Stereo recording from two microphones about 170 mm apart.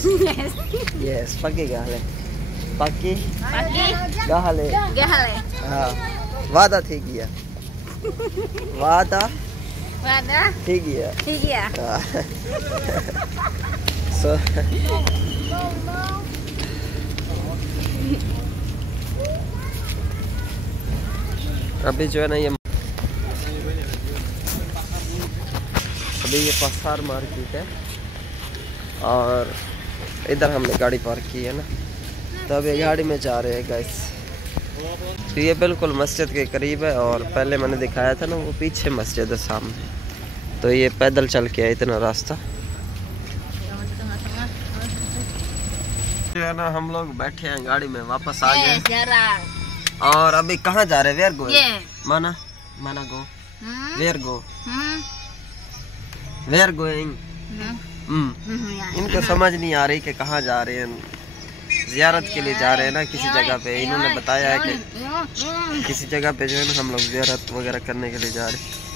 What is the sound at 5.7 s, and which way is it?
Speech, 15° right (ahead or behind).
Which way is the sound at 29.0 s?
15° left (ahead or behind).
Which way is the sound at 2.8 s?
5° left (ahead or behind).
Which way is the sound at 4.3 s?
10° right (ahead or behind).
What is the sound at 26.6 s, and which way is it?
Speech, 20° left (ahead or behind).